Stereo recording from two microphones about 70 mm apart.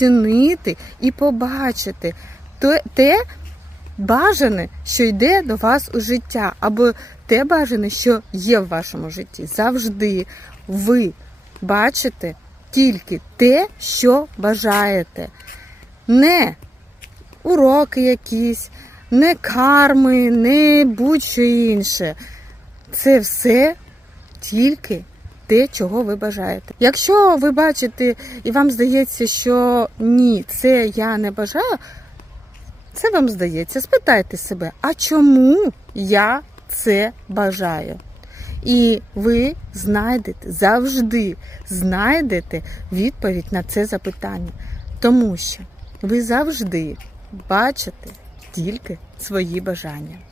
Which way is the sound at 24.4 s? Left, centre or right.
Right.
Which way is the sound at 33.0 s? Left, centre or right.
Right.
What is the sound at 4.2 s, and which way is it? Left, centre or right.
Speech, right.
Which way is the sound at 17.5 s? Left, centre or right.
Right.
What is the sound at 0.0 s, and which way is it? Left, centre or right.
Speech, right.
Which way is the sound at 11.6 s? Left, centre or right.
Right.